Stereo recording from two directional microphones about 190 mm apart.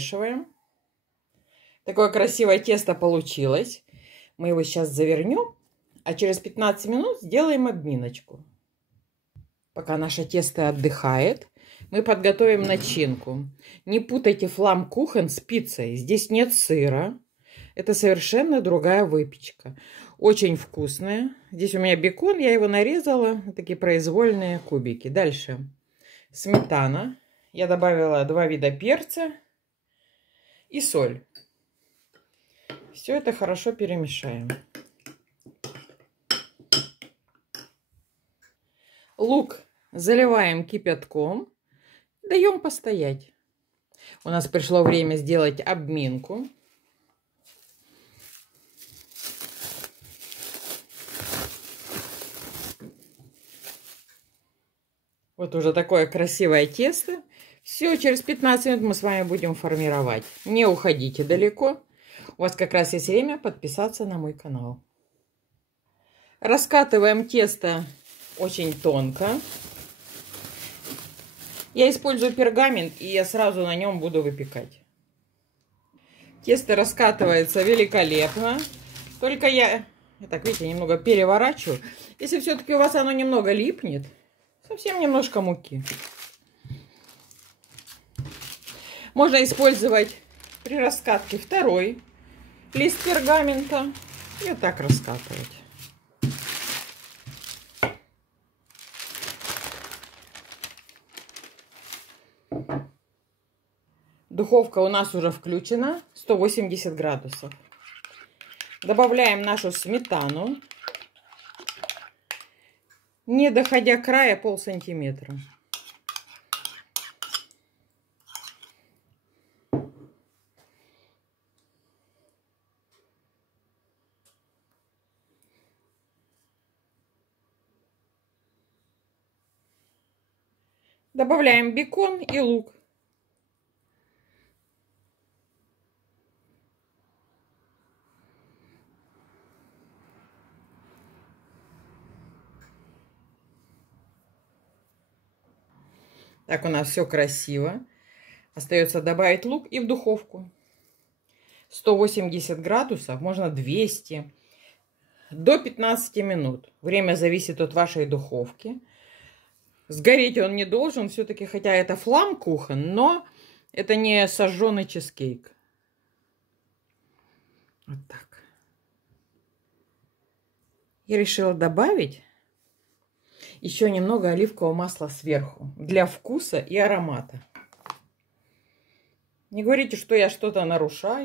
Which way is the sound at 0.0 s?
35° right (ahead or behind).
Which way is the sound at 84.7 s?
30° right (ahead or behind).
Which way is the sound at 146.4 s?
45° right (ahead or behind).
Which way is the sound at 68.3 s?
35° right (ahead or behind).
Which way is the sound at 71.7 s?
35° right (ahead or behind).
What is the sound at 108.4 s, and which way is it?
Speech, 35° right (ahead or behind).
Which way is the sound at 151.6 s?
35° right (ahead or behind).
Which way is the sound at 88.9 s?
30° right (ahead or behind).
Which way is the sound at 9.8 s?
25° right (ahead or behind).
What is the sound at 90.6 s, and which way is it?
Speech, 40° right (ahead or behind).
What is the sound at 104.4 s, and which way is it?
Speech, 25° right (ahead or behind).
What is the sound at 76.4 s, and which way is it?
Speech, 40° right (ahead or behind).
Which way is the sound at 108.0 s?
25° right (ahead or behind).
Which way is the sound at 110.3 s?
30° right (ahead or behind).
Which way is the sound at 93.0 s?
20° right (ahead or behind).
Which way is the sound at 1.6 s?
30° right (ahead or behind).